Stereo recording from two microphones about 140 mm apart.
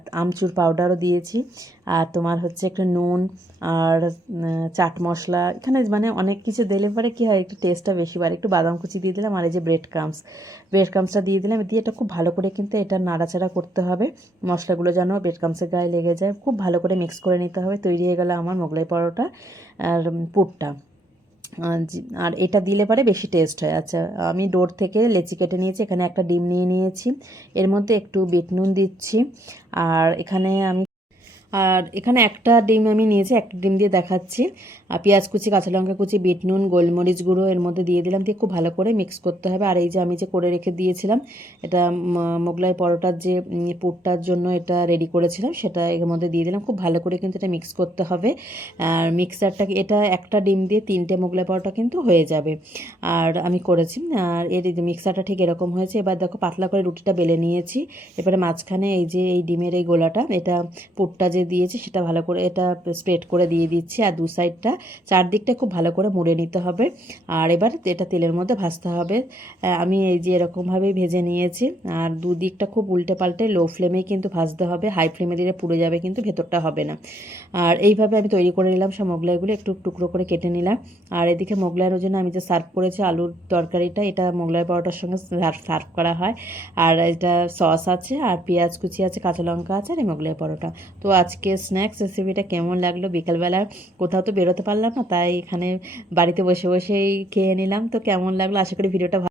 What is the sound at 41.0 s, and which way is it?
Speech, 30° right (ahead or behind).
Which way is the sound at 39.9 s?
15° right (ahead or behind).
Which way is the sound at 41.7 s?
15° right (ahead or behind).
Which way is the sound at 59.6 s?
15° right (ahead or behind).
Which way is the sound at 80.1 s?
15° right (ahead or behind).